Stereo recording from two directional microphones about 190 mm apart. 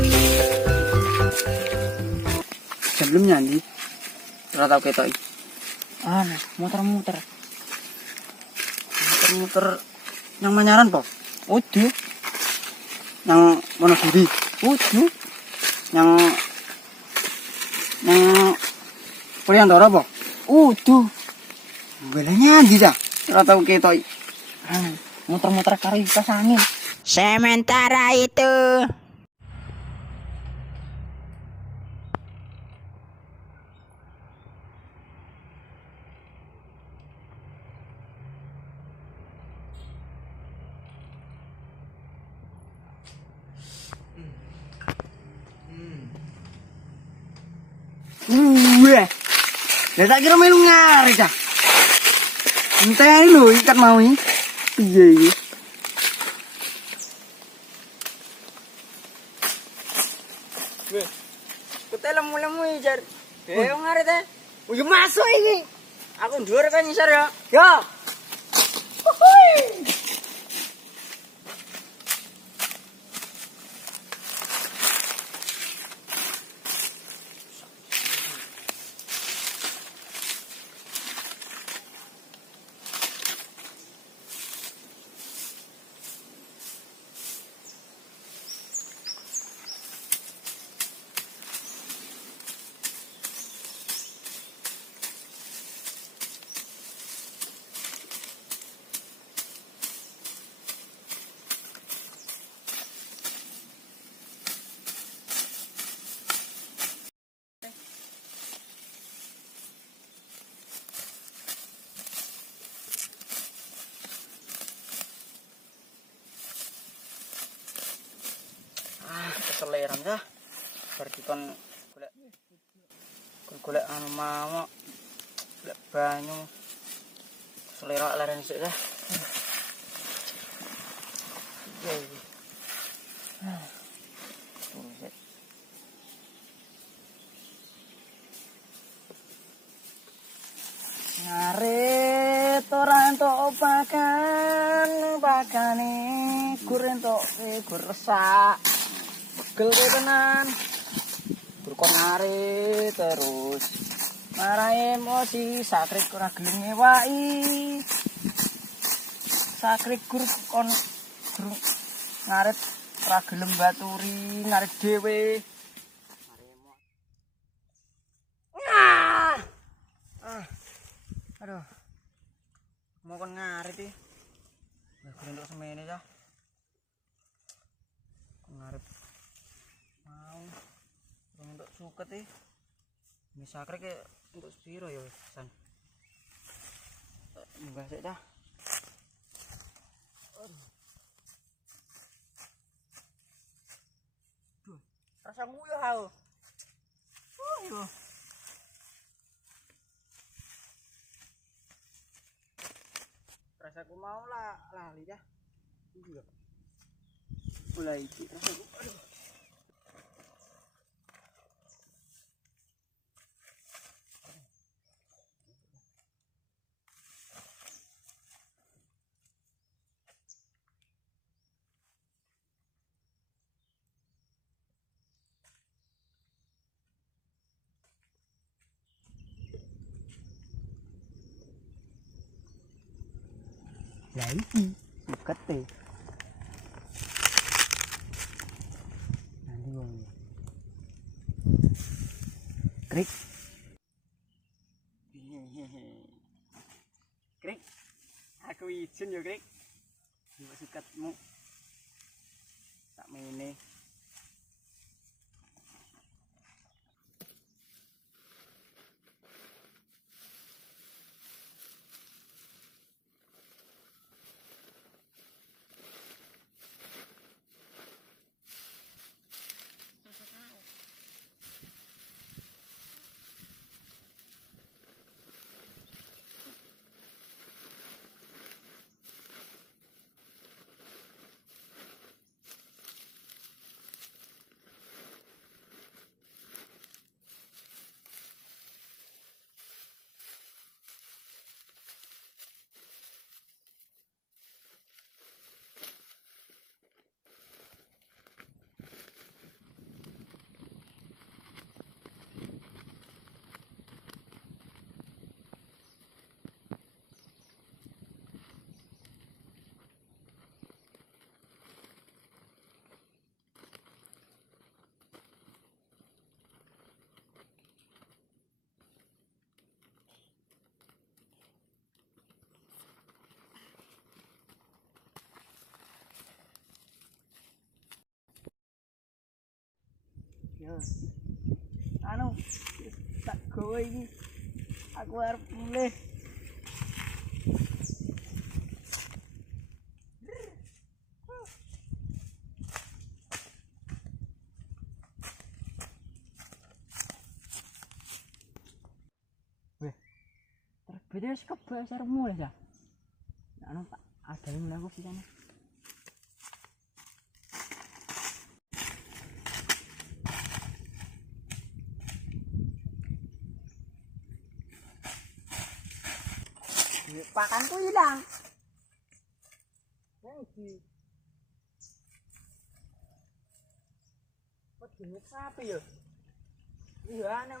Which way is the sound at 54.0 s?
Centre (ahead or behind).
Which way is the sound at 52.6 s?
10° left (ahead or behind).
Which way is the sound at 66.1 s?
Centre (ahead or behind).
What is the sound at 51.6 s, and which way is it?
Crumpling, centre (ahead or behind).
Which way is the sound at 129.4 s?
10° right (ahead or behind).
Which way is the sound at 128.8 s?
10° left (ahead or behind).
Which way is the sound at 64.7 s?
10° right (ahead or behind).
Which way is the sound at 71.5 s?
Centre (ahead or behind).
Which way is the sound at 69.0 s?
25° left (ahead or behind).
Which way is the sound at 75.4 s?
5° right (ahead or behind).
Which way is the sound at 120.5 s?
10° right (ahead or behind).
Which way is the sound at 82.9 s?
Centre (ahead or behind).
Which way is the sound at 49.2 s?
Centre (ahead or behind).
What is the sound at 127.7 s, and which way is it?
Speech, centre (ahead or behind).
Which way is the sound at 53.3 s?
15° right (ahead or behind).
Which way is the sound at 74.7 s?
10° left (ahead or behind).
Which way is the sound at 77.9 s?
5° left (ahead or behind).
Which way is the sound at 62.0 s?
Centre (ahead or behind).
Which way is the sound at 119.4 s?
5° left (ahead or behind).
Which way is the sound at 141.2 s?
10° right (ahead or behind).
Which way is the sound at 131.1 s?
Centre (ahead or behind).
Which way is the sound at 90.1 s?
Centre (ahead or behind).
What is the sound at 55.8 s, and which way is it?
Crushing, 20° left (ahead or behind).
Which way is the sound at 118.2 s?
Centre (ahead or behind).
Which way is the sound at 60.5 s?
10° right (ahead or behind).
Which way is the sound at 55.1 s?
20° left (ahead or behind).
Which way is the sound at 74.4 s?
10° left (ahead or behind).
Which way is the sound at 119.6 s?
Centre (ahead or behind).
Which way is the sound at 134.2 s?
Centre (ahead or behind).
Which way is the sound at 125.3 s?
Centre (ahead or behind).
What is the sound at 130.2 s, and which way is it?
Vehicle, 10° left (ahead or behind).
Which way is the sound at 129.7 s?
10° left (ahead or behind).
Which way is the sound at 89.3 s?
Centre (ahead or behind).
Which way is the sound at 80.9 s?
Centre (ahead or behind).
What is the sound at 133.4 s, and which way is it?
Speech, 10° right (ahead or behind).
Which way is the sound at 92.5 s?
Centre (ahead or behind).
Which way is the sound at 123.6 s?
Centre (ahead or behind).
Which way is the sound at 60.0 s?
10° right (ahead or behind).